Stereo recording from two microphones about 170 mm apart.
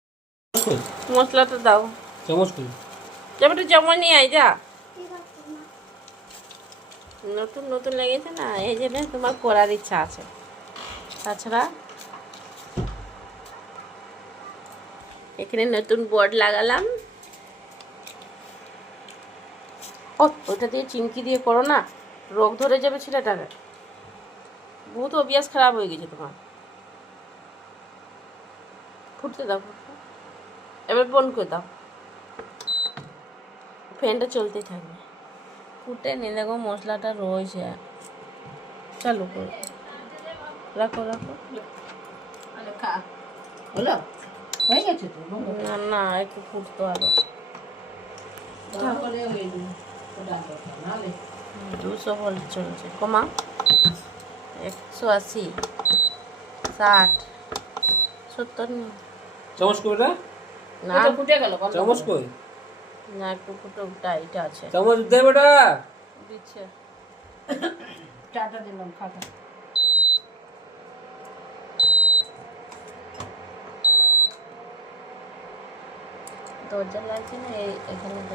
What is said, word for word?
মশলাটা দাও। চামচ কই? চামচটা চামচ নিয়ে আয় যা। নতুন নতুন লেগেছে না, এই জন্য তোমার করার ইচ্ছা আছে। তাছাড়া এখানে নতুন বোর্ড লাগালাম। ও ওটা দিয়ে চিমকি দিয়ে করো না, রোগ ধরে যাবে ছেলেটাকে। বহুত অভ্যাস খারাপ হয়ে গেছে তোমার। ফুটতে দাও, এবার বন্ধ করে দাও, ফ্যানটা চলতেই থাকবে। ফুটে নিয়ে দেখো মশলাটা রয়েছে, চালু করো, রাখো রাখো। হলো হয়ে গেছে তো? না না, একটু ফুটতো আরো। দুশো ভোল্ট চলছে, কমা একশো আশি, ষাট, সত্তর। চামচ কই না? ফুটে গেল। চামচ কই? না, একটু ফুটো টাইট আছে। চামচ দে বেটা। দিচ্ছে। চাটা দিলাম, খাতা। দরজা লাগছে না এখানে।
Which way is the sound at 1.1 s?
5° right (ahead or behind).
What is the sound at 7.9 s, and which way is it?
A woman's voice, 10° right (ahead or behind).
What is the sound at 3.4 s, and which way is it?
A woman's voice, 5° right (ahead or behind).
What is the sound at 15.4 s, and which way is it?
A woman's voice, 5° left (ahead or behind).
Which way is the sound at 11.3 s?
5° left (ahead or behind).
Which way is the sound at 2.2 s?
20° left (ahead or behind).